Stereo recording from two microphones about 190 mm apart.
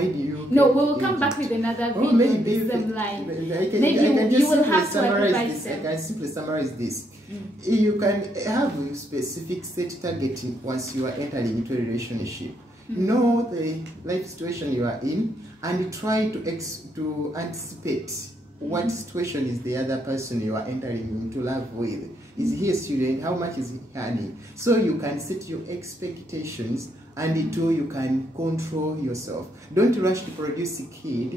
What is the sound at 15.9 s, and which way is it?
Speech, 15° right (ahead or behind).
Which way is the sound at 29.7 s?
15° right (ahead or behind).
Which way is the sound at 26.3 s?
15° right (ahead or behind).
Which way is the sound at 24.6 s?
15° right (ahead or behind).